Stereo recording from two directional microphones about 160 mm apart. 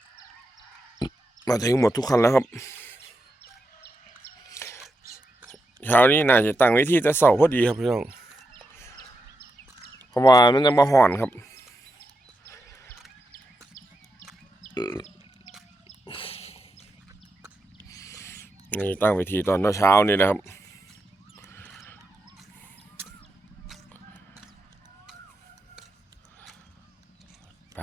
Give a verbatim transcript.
มาถึงหมดทุกคันแล้วครับเช้านี้น่าจะตั้งไว้ที่จะเสาพอดีครับพี่น้องเพราะว่ามันจะมาห่อนครับนี่ตั้งไว้ที่ตอนเช้านี่นะครับ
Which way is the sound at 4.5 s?
15° left (ahead or behind).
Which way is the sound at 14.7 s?
25° left (ahead or behind).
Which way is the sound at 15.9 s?
35° left (ahead or behind).